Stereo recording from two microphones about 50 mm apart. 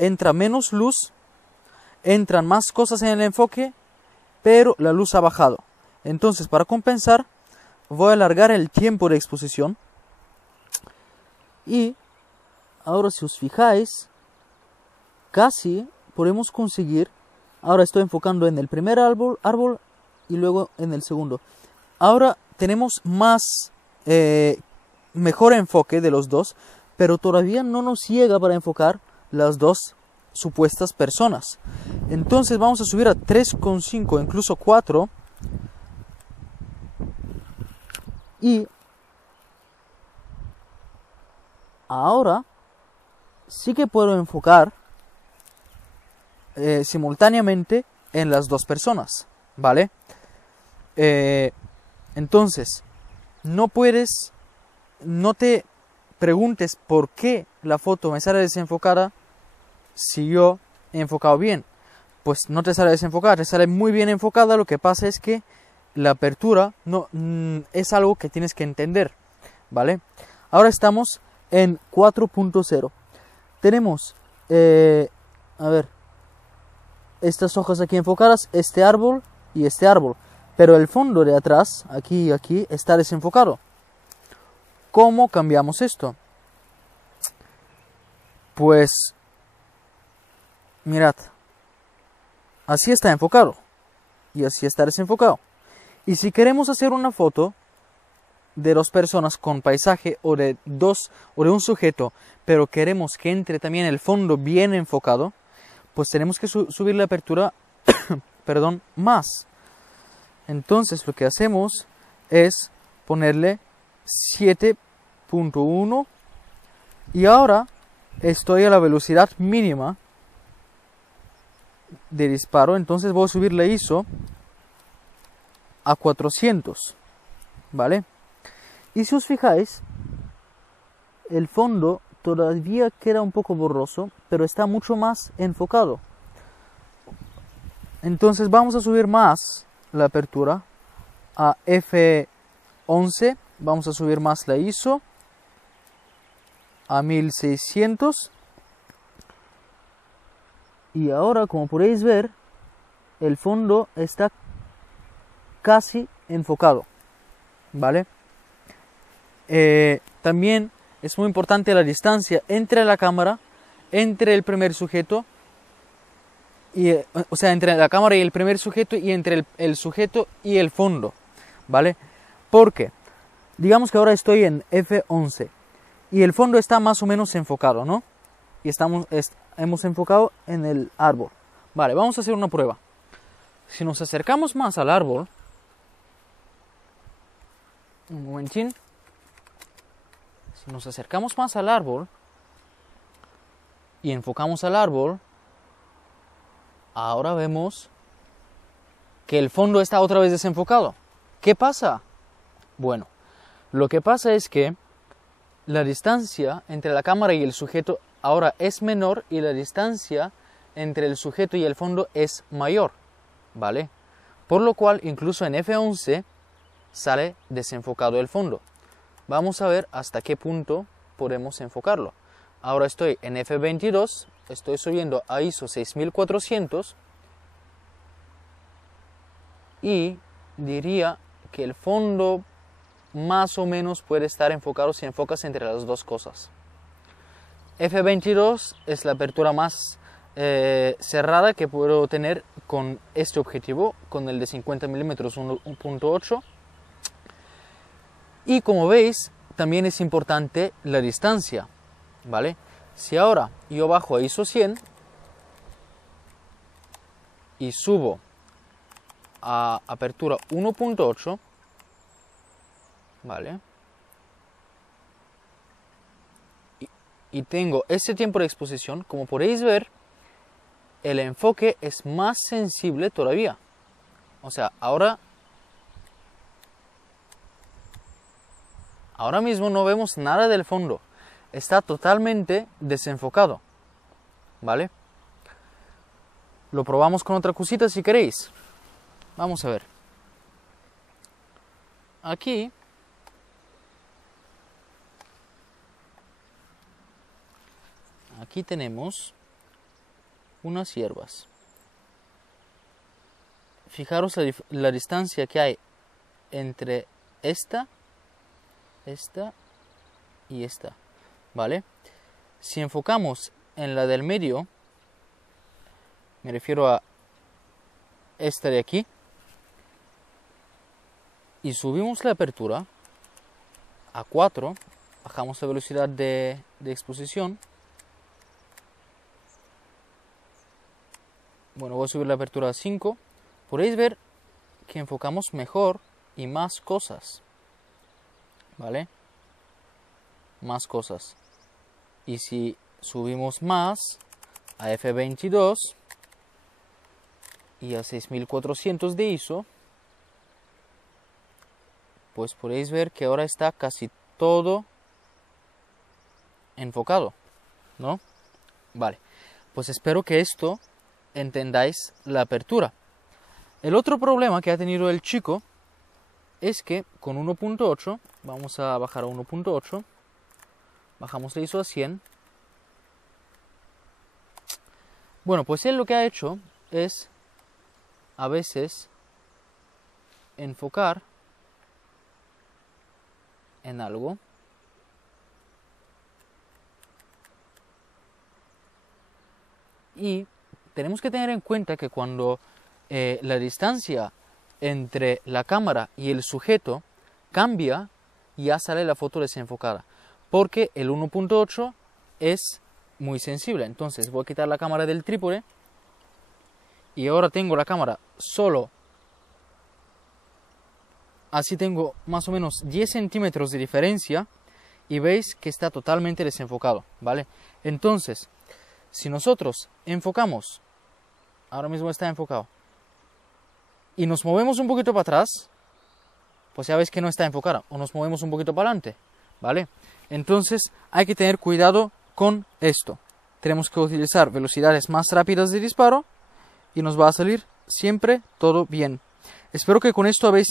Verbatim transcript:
entra menos luz, entran más cosas en el enfoque, pero la luz ha bajado. Entonces, para compensar, voy a alargar el tiempo de exposición. Y ahora, si os fijáis, casi podemos conseguir. Ahora estoy enfocando en el primer árbol, árbol y luego en el segundo. Ahora tenemos más, eh, mejor enfoque de los dos, pero todavía no nos llega para enfocar las dos supuestas personas. Entonces vamos a subir a tres coma cinco, incluso cuatro. Y ahora sí que puedo enfocar eh, simultáneamente en las dos personas, ¿vale? Eh, entonces, no puedes, no te preguntes por qué la foto me sale desenfocada si yo he enfocado bien. Pues no te sale desenfocada, te sale muy bien enfocada. Lo que pasa es que la apertura no mm, es algo que tienes que entender, ¿vale? Ahora estamos en cuatro punto cero. Tenemos, eh, a ver, estas hojas aquí enfocadas, este árbol y este árbol. Pero el fondo de atrás, aquí y aquí, está desenfocado. ¿Cómo cambiamos esto? Pues, mirad, así está enfocado y así está desenfocado. Y si queremos hacer una foto de dos personas con paisaje o de dos o de un sujeto, pero queremos que entre también el fondo bien enfocado, pues tenemos que su subir la apertura perdón, más. Entonces lo que hacemos es ponerle siete punto uno y ahora estoy a la velocidad mínima de disparo. Entonces voy a subir la I S O a cuatrocientos, ¿vale? Y si os fijáis, el fondo todavía queda un poco borroso, pero está mucho más enfocado. Entonces vamos a subir más la apertura a F once, vamos a subir más la I S O a mil seiscientos. Y ahora, como podéis ver, el fondo está casi enfocado, ¿vale? Eh, también es muy importante la distancia entre la cámara, entre el primer sujeto, y, o sea, entre la cámara y el primer sujeto, y entre el, el sujeto y el fondo, ¿vale? Porque, digamos que ahora estoy en F once, y el fondo está más o menos enfocado, ¿no? Y estamos, est hemos enfocado en el árbol. Vale, vamos a hacer una prueba. Si nos acercamos más al árbol, un momentín, si nos acercamos más al árbol y enfocamos al árbol, ahora vemos que el fondo está otra vez desenfocado. ¿Qué pasa? Bueno, lo que pasa es que la distancia entre la cámara y el sujeto ahora es menor y la distancia entre el sujeto y el fondo es mayor, ¿vale? Por lo cual, incluso en F once sale desenfocado el fondo. Vamos a ver hasta qué punto podemos enfocarlo. Ahora estoy en F veintidós, estoy subiendo a I S O seis mil cuatrocientos Y diría que el fondo más o menos puede estar enfocado si enfocas entre las dos cosas. F veintidós es la apertura más eh, cerrada que puedo tener con este objetivo, con el de cincuenta milímetros uno punto ocho. Y como veis, también es importante la distancia, ¿vale? Si ahora yo bajo a ISO cien y subo a apertura uno punto ocho, ¿vale? Y, y tengo ese tiempo de exposición, como podéis ver, el enfoque es más sensible todavía. O sea, ahora, ahora mismo no vemos nada del fondo. Está totalmente desenfocado, ¿vale? Lo probamos con otra cosita si queréis. Vamos a ver. Aquí Aquí tenemos unas hierbas. Fijaros la, la distancia que hay entre esta, esta y esta, ¿vale? Si enfocamos en la del medio, me refiero a esta de aquí, y subimos la apertura a cuatro, bajamos la velocidad de, de exposición. Bueno, voy a subir la apertura a cinco. Podéis ver que enfocamos mejor y más cosas, ¿vale? Más cosas. Y si subimos más a F veintidós y a seis mil cuatrocientos de ISO, pues podéis ver que ahora está casi todo enfocado, ¿no? Vale, pues espero que esto entendáis la apertura. El otro problema que ha tenido el chico es que con uno punto ocho, vamos a bajar a uno punto ocho, bajamos la ISO a cien. Bueno, pues él lo que ha hecho es a veces enfocar en algo y tenemos que tener en cuenta que cuando eh, la distancia entre la cámara y el sujeto cambia, ya sale la foto desenfocada, porque el uno punto ocho es muy sensible. Entonces voy a quitar la cámara del trípode y ahora tengo la cámara solo, así tengo más o menos diez centímetros de diferencia y veis que está totalmente desenfocado, ¿vale? Entonces, si nosotros enfocamos, ahora mismo está enfocado, y nos movemos un poquito para atrás, pues ya veis que no está enfocada, o nos movemos un poquito para adelante, ¿vale? Entonces hay que tener cuidado con esto. Tenemos que utilizar velocidades más rápidas de disparo y nos va a salir siempre todo bien. Espero que con esto habéis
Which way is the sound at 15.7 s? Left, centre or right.
Left.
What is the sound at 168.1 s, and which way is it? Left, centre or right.
Speech, centre.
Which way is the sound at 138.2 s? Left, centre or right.
Left.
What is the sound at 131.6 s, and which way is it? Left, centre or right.
Speech, left.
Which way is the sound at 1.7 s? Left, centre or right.
Left.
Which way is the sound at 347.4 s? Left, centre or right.
Right.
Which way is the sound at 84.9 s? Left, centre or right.
Left.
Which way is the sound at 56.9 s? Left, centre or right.
Left.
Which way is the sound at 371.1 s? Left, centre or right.
Right.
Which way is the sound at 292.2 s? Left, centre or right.
Centre.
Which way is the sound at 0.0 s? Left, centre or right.
Left.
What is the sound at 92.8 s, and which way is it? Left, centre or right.
Speech, left.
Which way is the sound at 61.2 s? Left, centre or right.
Left.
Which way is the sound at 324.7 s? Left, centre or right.
Centre.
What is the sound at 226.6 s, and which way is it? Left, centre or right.
Speech, right.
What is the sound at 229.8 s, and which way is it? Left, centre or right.
Speech, right.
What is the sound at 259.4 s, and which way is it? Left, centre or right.
Speech, centre.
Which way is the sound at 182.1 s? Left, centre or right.
Left.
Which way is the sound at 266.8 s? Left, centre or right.
Right.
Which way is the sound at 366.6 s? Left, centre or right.
Right.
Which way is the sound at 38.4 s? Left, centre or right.
Left.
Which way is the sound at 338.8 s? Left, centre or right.
Centre.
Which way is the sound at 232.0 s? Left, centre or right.
Right.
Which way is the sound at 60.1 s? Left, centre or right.
Left.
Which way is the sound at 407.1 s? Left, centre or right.
Right.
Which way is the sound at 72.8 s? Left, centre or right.
Left.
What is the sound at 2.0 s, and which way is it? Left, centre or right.
Speech, centre.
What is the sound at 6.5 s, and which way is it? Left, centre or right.
Speech, left.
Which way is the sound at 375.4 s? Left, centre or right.
Right.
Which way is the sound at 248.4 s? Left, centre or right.
Right.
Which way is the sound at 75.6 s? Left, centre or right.
Centre.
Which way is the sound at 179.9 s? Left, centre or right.
Left.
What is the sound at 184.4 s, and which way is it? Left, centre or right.
Speech, centre.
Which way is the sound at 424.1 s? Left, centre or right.
Centre.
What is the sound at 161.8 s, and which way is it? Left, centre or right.
Speech, left.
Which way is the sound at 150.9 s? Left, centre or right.
Left.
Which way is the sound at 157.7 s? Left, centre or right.
Left.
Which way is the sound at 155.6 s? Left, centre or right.
Left.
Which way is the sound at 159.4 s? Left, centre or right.
Left.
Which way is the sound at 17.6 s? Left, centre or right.
Left.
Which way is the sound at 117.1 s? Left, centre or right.
Left.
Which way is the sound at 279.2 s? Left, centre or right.
Centre.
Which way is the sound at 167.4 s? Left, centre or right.
Centre.